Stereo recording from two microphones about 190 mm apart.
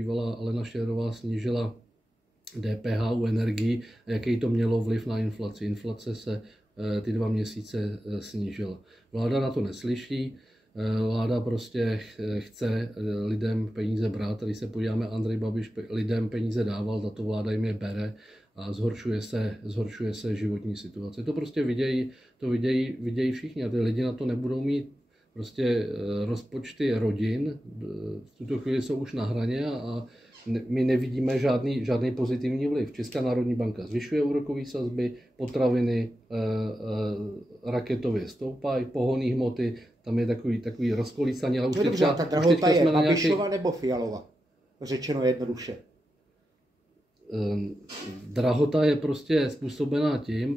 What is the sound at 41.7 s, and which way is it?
Speech, 20° right (ahead or behind).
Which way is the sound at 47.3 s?
Centre (ahead or behind).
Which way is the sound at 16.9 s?
5° right (ahead or behind).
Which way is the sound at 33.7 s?
Centre (ahead or behind).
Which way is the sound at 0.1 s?
Centre (ahead or behind).